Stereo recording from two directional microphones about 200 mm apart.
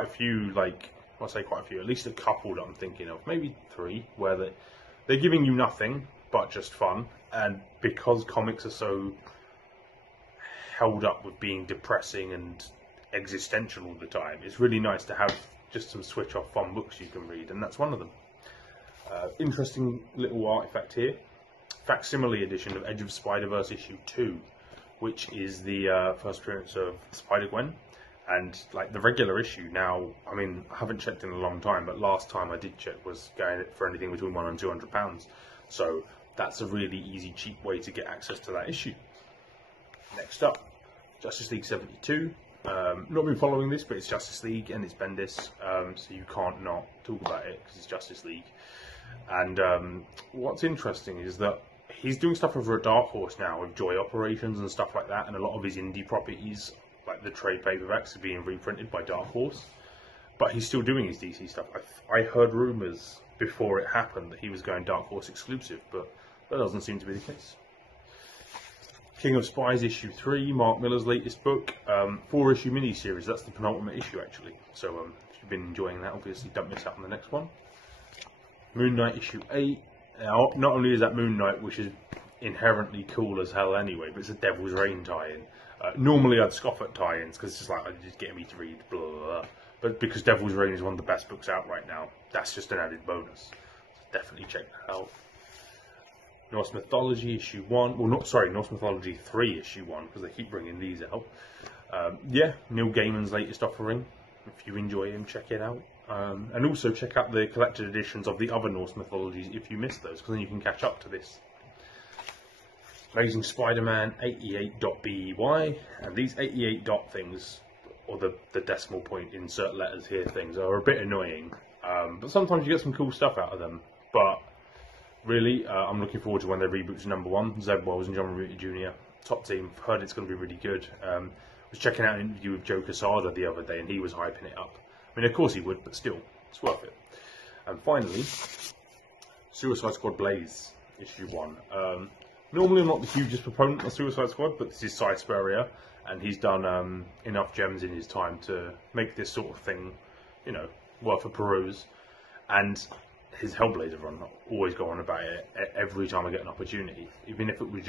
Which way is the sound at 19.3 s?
15° left (ahead or behind).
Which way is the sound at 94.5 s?
15° left (ahead or behind).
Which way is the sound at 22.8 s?
Centre (ahead or behind).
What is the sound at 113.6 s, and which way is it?
A man's voice, 5° left (ahead or behind).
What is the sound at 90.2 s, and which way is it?
Speech, centre (ahead or behind).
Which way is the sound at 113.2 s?
20° left (ahead or behind).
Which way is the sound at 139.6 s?
5° left (ahead or behind).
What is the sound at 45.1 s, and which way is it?
Speech, centre (ahead or behind).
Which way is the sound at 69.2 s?
Centre (ahead or behind).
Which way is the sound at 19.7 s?
5° left (ahead or behind).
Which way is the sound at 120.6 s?
Centre (ahead or behind).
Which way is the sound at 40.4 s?
10° left (ahead or behind).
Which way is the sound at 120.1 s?
15° left (ahead or behind).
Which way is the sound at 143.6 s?
Centre (ahead or behind).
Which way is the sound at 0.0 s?
Centre (ahead or behind).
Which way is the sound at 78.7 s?
5° left (ahead or behind).